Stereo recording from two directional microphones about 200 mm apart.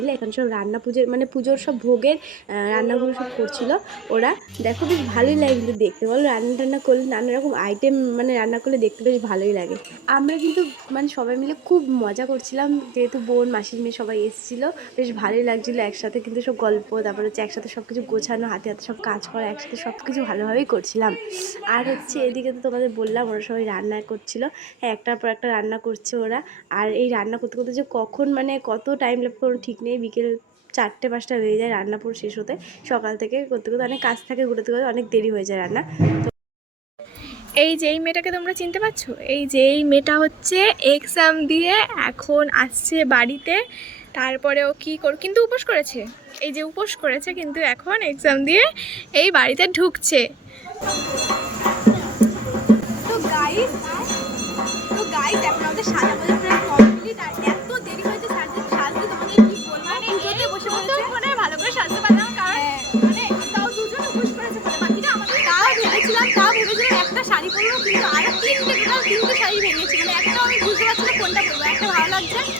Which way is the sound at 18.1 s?
40° right (ahead or behind).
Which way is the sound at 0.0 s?
45° right (ahead or behind).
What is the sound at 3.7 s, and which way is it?
A woman's voice, 40° right (ahead or behind).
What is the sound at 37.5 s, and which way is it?
A woman's voice, 5° left (ahead or behind).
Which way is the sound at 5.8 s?
40° right (ahead or behind).